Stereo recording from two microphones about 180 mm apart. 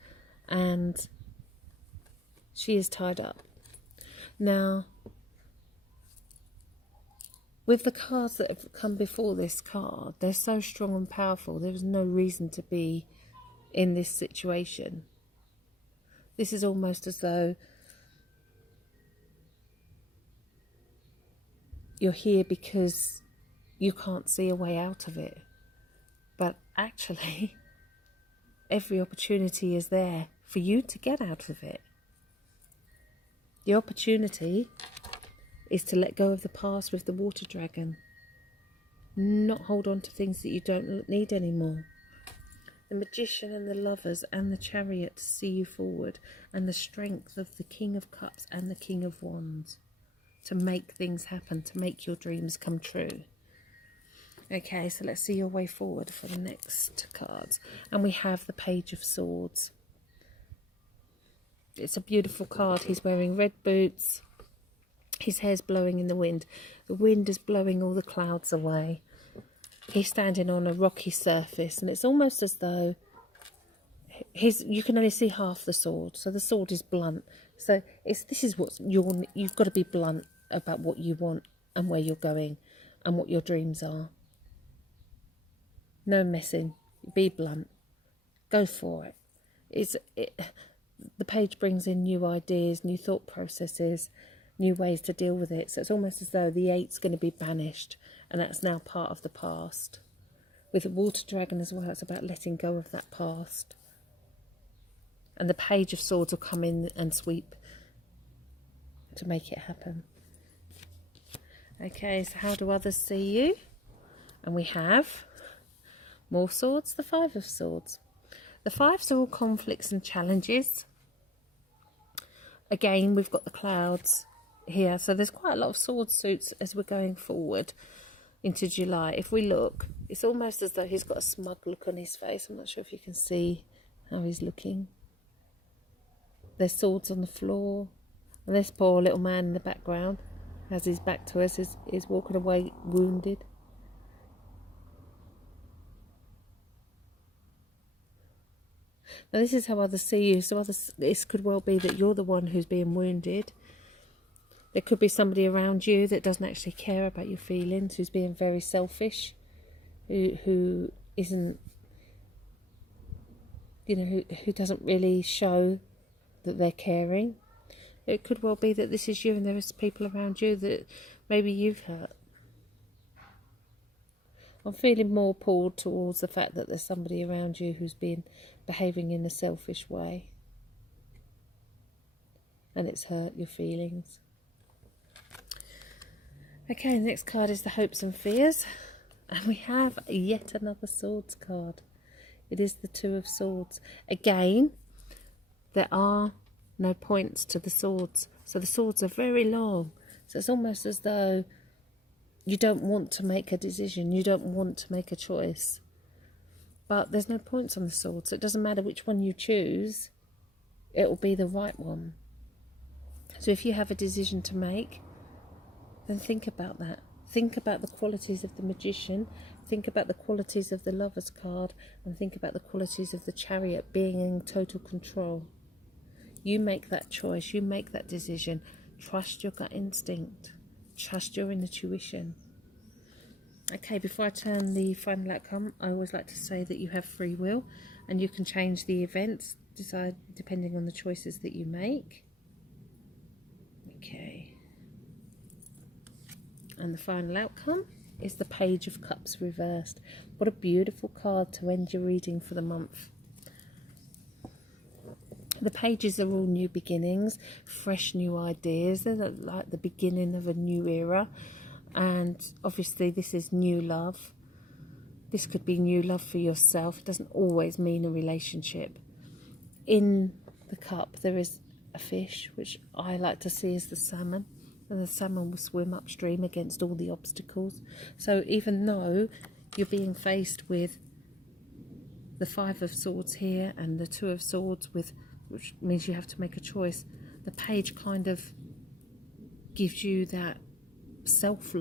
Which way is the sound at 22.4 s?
35° left (ahead or behind).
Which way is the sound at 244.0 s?
50° left (ahead or behind).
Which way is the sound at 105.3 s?
40° left (ahead or behind).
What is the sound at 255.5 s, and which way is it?
Speech, 45° left (ahead or behind).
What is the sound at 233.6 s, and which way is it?
Speech, 50° left (ahead or behind).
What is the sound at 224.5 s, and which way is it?
Speech, 35° left (ahead or behind).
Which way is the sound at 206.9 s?
40° left (ahead or behind).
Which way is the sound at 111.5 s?
45° left (ahead or behind).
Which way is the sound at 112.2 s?
45° left (ahead or behind).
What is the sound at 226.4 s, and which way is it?
Speech, 35° left (ahead or behind).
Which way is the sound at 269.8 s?
40° left (ahead or behind).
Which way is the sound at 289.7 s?
50° left (ahead or behind).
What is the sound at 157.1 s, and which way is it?
Speech, 45° left (ahead or behind).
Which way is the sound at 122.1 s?
40° left (ahead or behind).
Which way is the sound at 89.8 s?
40° left (ahead or behind).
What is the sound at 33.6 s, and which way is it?
Speech, 40° left (ahead or behind).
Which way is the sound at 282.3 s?
50° left (ahead or behind).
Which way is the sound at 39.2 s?
40° left (ahead or behind).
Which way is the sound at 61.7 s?
45° left (ahead or behind).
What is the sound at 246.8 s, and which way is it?
Speech, 40° left (ahead or behind).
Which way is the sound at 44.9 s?
45° left (ahead or behind).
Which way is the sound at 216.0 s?
45° left (ahead or behind).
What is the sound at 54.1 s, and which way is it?
Speech, 45° left (ahead or behind).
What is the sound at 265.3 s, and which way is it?
Speech, 45° left (ahead or behind).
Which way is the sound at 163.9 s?
35° left (ahead or behind).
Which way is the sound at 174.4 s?
35° left (ahead or behind).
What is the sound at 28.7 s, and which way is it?
Speech, 40° left (ahead or behind).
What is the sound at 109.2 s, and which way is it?
Speech, 35° left (ahead or behind).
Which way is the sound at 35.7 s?
45° left (ahead or behind).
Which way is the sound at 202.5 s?
35° left (ahead or behind).